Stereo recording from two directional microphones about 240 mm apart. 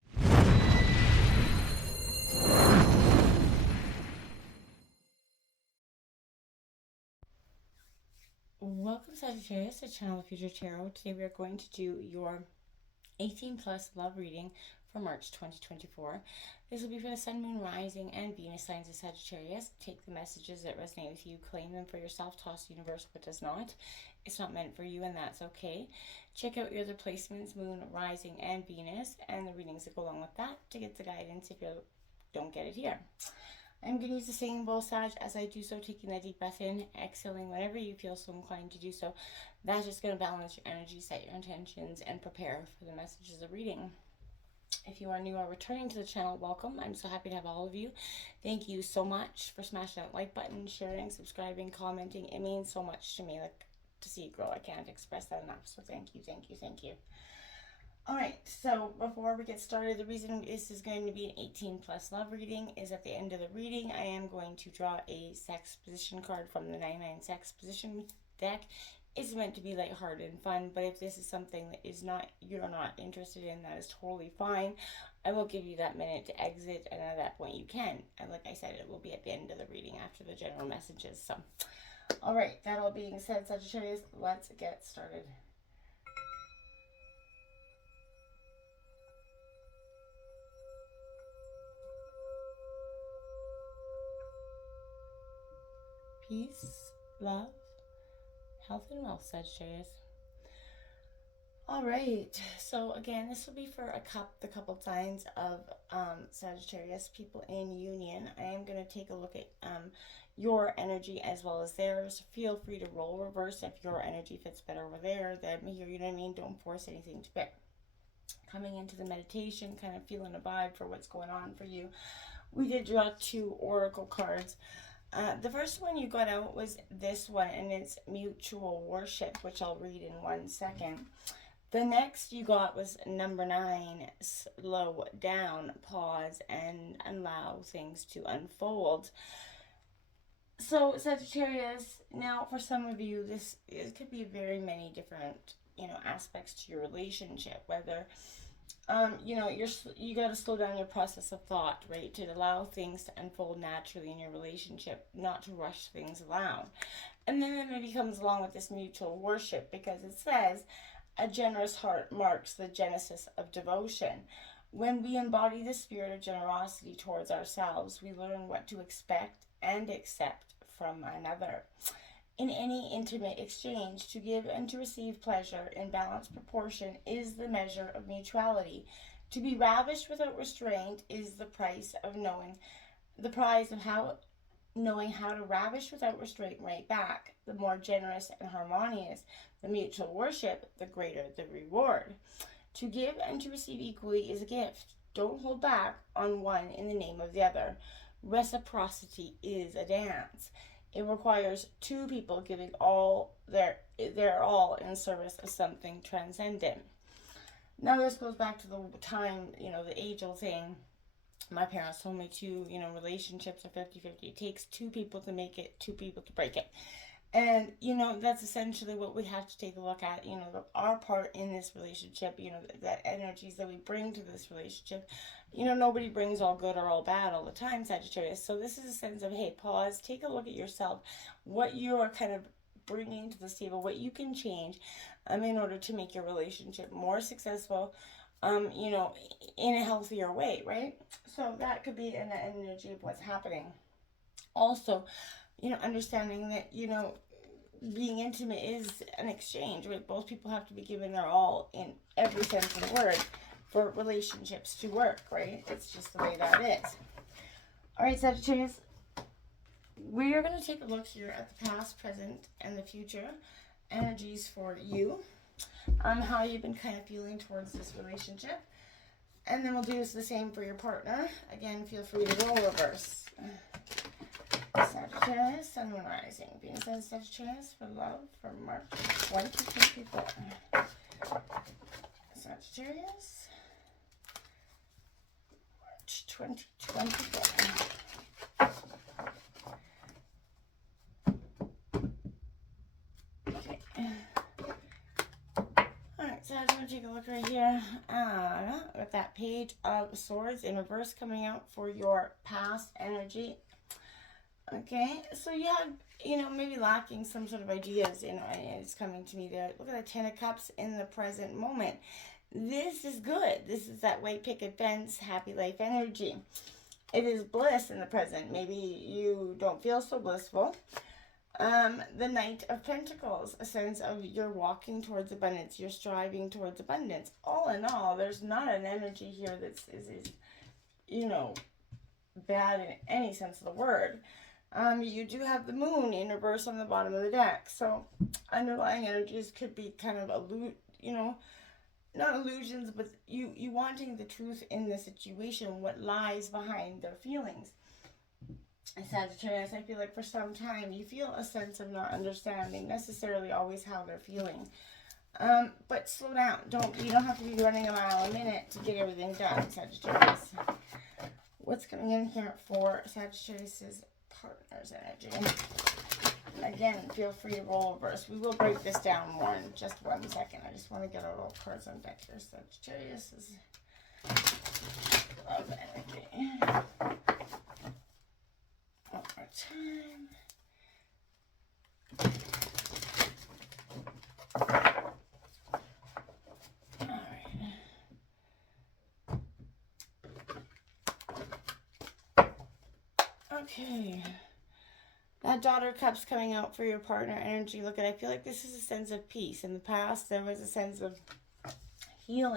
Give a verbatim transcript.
Welcome Sagittarius to Channel Future Tarot. Today we are going to do your eighteen plus love reading for March twenty twenty-four. This will be for the Sun, Moon, Rising, and Venus signs of Sagittarius. Take the messages that resonate with you, claim them for yourself, toss the universe what does not. It's not meant for you and that's okay. Check out your other placements, Moon, Rising, and Venus, and the readings that go along with that to get the guidance if you don't get it here. I'm going to use the singing bowl, Sag, as I do so, taking that deep breath in, exhaling whenever you feel so inclined to do so. That's just going to balance your energy, set your intentions, and prepare for the messages of reading. If you are new or returning to the channel, welcome. I'm so happy to have all of you. Thank you so much for smashing that like button, sharing, subscribing, commenting. It means so much to me, like, to see it grow. I can't express that enough. So thank you, thank you, thank you. All right, so before we get started, the reason this is going to be an eighteen plus love reading is at the end of the reading, I am going to draw a sex position card from the ninety-nine sex position deck. It's meant to be lighthearted and fun, but if this is something that is not, you're not interested in, that is totally fine. I will give you that minute to exit, and at that point you can. And like I said, it will be at the end of the reading after the general messages. So, all right, that all being said, Sagittarius, let's get started. Peace, love, health, and wealth, Sagittarius. All right, so again, this will be for a cup, the couple signs of um, Sagittarius, people in union. I am going to take a look at um, your energy as well as theirs. Feel free to roll reverse if your energy fits better over there than here, you know what I mean? Don't force anything to bear. Coming into the meditation, kind of feeling a vibe for what's going on for you. We did draw two oracle cards. Uh, the first one you got out was this one, and it's mutual worship, which I'll read in one second. The next you got was number nine, slow down, pause, and allow things to unfold. So Sagittarius, now for some of you, this it could be very many different, you know, aspects to your relationship, whether Um, you know, you're, you got to slow down your process of thought, right? To allow things to unfold naturally in your relationship, not to rush things around. And then it maybe comes along with this mutual worship, because it says, a generous heart marks the genesis of devotion. When we embody the spirit of generosity towards ourselves, we learn what to expect and accept from another. In any intimate exchange, to give and to receive pleasure in balanced proportion is the measure of mutuality. To be ravished without restraint is the price of knowing, the prize of how, knowing how to ravish without restraint right back. The more generous and harmonious the mutual worship, the greater the reward. To give and to receive equally is a gift. Don't hold back on one in the name of the other. Reciprocity is a dance. It requires two people giving all their their all in service of something transcendent. Now this goes back to the time, you know, the age-old thing my parents told me to, you know, relationships are fifty fifty. It takes two people to make it, two people to break it. And, you know, that's essentially what we have to take a look at, you know, the, our part in this relationship, you know, that, that energies that we bring to this relationship. You know, nobody brings all good or all bad all the time, Sagittarius. So this is a sense of, hey, pause, take a look at yourself, what you are kind of bringing to this table, what you can change um, in order to make your relationship more successful, um, you know, in a healthier way, right? So that could be an energy of what's happening. Also, you know, understanding that, you know, being intimate is an exchange, right? Both people have to be given their all in every sense of the word for relationships to work, right? It's just the way that is. All right, Sagittarius, we are going to take a look here at the past, present, and the future energies for you, um, how you've been kind of feeling towards this relationship. And then we'll do the same for your partner. Again, feel free to roll reverse. Sagittarius, Sun, Moon, Rising. Venus and Sagittarius for love for March one to twenty-four. Sagittarius, March twenty twenty-four. Okay. Alright, so I'm going to take a look right here uh, with that Page of Swords in reverse coming out for your past energy. Okay, so you have, you know, maybe lacking some sort of ideas, you know, and it's coming to me there. Look at the Ten of Cups in the present moment. This is good. This is that white picket fence, happy life energy. It is bliss in the present. Maybe you don't feel so blissful. Um, the Knight of Pentacles, a sense of you're walking towards abundance. You're striving towards abundance. All in all, there's not an energy here that's, is, is you know, bad in any sense of the word. Um, you do have the Moon in reverse on the bottom of the deck. So underlying energies could be kind of, allu you know, not illusions, but you, you wanting the truth in the situation, what lies behind their feelings. Sagittarius, I feel like for some time you feel a sense of not understanding necessarily always how they're feeling. Um, but slow down. Don't, you don't have to be running a mile a minute to get everything done, Sagittarius. What's coming in here for Sagittarius's partner's energy? Again, feel free to roll reverse. We will break this down more in just one second. I just want to get our little cards on deck here. Sagittarius's love energy. One more time. Okay, that Daughter of Cups coming out for your partner energy. Look at, I feel like this is a sense of peace. In the past, there was a sense of healing.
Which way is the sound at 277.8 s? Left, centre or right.
Left.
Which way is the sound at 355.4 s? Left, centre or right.
Left.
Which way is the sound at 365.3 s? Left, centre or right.
Centre.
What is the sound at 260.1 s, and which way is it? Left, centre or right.
Speech, centre.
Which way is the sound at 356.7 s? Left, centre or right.
Centre.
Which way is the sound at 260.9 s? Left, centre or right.
Left.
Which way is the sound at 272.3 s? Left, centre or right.
Centre.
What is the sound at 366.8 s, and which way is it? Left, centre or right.
Speech, left.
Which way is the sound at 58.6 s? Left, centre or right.
Left.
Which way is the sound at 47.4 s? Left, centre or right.
Left.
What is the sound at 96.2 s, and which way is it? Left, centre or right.
A woman's voice, left.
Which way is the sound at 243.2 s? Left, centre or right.
Left.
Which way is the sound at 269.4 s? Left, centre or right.
Left.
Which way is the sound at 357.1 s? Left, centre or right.
Left.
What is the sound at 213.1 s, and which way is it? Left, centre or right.
A woman's voice, left.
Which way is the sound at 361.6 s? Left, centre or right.
Left.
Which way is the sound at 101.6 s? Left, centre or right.
Left.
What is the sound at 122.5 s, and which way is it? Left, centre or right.
Speech, left.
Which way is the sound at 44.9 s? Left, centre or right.
Left.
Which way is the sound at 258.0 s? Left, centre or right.
Centre.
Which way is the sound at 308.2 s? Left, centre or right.
Left.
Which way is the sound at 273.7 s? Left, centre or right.
Centre.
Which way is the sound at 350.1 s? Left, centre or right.
Left.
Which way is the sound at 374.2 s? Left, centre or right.
Centre.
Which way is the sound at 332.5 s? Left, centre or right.
Left.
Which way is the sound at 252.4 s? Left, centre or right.
Centre.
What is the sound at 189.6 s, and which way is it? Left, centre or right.
A woman's voice, left.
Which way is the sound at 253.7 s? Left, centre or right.
Left.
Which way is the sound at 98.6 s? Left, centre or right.
Left.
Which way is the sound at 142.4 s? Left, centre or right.
Left.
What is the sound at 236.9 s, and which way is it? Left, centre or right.
Speech, left.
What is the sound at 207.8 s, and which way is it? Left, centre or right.
A woman's voice, left.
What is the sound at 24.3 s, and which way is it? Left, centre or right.
Speech, left.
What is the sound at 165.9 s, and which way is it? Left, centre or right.
Speech, left.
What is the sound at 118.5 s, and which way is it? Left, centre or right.
Speech, left.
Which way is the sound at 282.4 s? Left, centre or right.
Left.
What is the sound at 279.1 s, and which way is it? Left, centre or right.
Speech, centre.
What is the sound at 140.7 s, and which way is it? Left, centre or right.
Speech, centre.